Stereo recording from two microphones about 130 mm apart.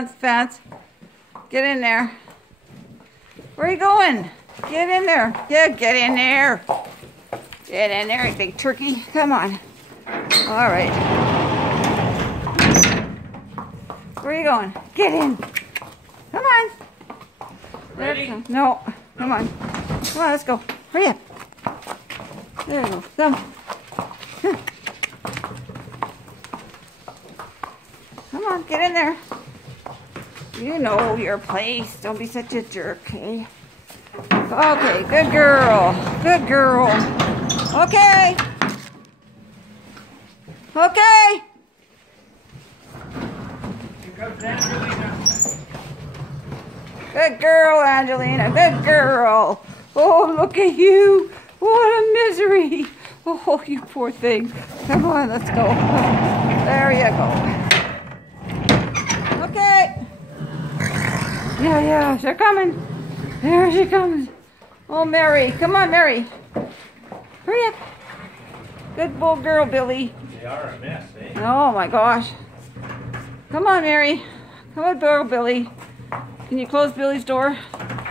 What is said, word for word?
Fence. Get in there. Where are you going? Get in there. Yeah, get in there. Get in there, you big turkey. Come on. All right. Where are you going? Get in. Come on. Ready? No. Come on. Come on, let's go. Hurry up. There you go. Come. Come on, get in there. You know your place. Don't be such a jerk, okay? Okay, good girl. Good girl. Okay. Okay. Here comes Angelina. Good girl, Angelina. Good girl. Oh, look at you. What a misery. Oh, you poor thing. Come on, let's go. There you go. Okay. Yeah, yeah, they're coming. There she comes. Oh, Mary. Come on, Mary. Hurry up. Good bull girl, Billy. They are a mess, eh? Oh, my gosh. Come on, Mary. Come on, girl, Billy. Can you close Billy's door?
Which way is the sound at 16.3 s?
30° left (ahead or behind).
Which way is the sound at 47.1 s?
15° left (ahead or behind).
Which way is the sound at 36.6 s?
35° left (ahead or behind).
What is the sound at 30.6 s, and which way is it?
A woman's voice, 20° left (ahead or behind).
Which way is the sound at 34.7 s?
35° left (ahead or behind).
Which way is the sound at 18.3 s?
15° left (ahead or behind).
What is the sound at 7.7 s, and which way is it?
Speech, 5° left (ahead or behind).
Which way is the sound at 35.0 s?
15° left (ahead or behind).